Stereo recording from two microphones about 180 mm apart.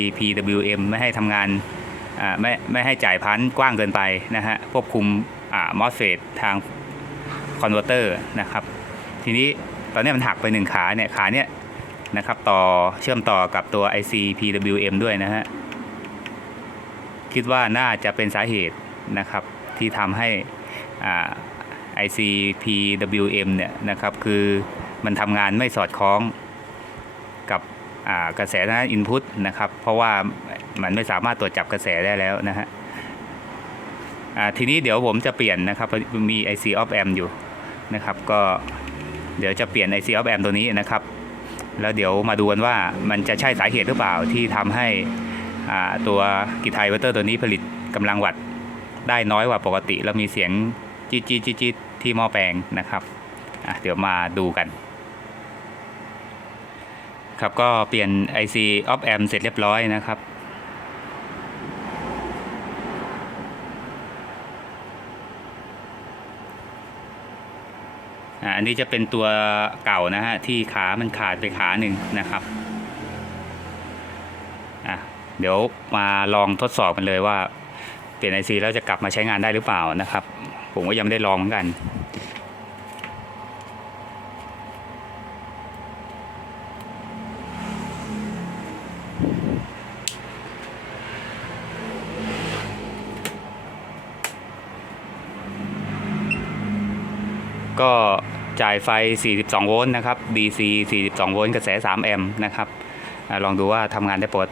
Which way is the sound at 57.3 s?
5° left (ahead or behind).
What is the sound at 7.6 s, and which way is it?
Speech, 5° left (ahead or behind).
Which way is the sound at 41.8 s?
10° left (ahead or behind).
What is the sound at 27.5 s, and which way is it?
Speech, 10° left (ahead or behind).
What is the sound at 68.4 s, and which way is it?
Speech, 5° left (ahead or behind).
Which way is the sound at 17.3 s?
10° left (ahead or behind).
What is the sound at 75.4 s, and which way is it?
Speech, 10° left (ahead or behind).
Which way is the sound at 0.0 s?
10° left (ahead or behind).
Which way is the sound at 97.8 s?
15° left (ahead or behind).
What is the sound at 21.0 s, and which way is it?
Speech, 10° left (ahead or behind).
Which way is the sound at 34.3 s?
5° left (ahead or behind).